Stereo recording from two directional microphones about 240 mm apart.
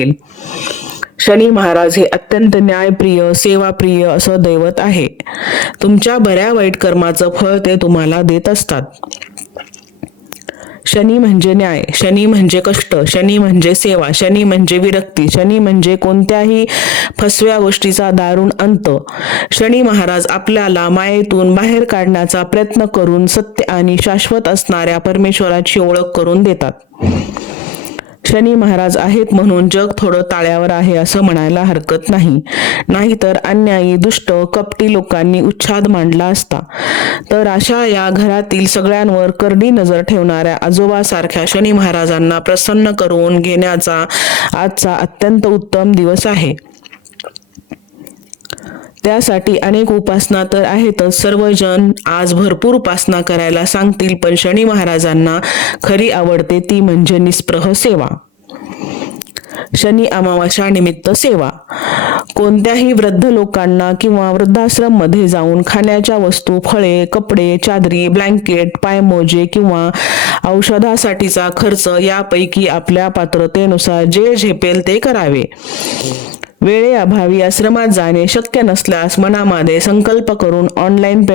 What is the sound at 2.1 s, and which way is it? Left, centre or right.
Speech, left.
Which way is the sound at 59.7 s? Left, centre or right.
Left.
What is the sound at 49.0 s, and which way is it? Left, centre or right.
Speech, left.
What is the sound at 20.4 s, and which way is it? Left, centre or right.
Speech, left.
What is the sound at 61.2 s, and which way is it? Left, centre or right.
Speech, left.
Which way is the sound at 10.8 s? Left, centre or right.
Left.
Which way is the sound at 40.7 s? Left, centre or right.
Left.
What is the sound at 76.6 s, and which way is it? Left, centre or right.
Speech, left.